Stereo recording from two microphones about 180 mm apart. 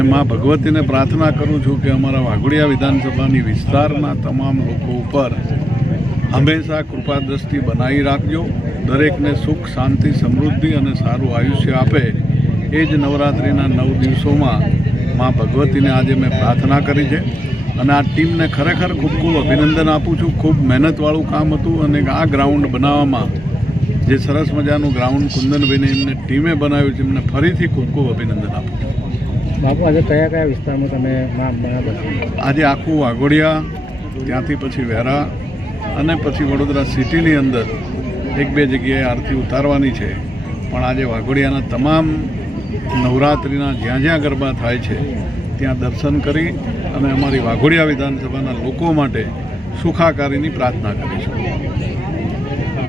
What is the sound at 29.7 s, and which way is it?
Speech, 55° left (ahead or behind).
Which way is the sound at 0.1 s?
5° right (ahead or behind).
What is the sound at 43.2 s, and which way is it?
A man's voice, 5° right (ahead or behind).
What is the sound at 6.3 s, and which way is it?
Speech, 5° right (ahead or behind).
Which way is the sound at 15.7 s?
5° right (ahead or behind).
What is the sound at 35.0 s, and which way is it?
Speech, 5° right (ahead or behind).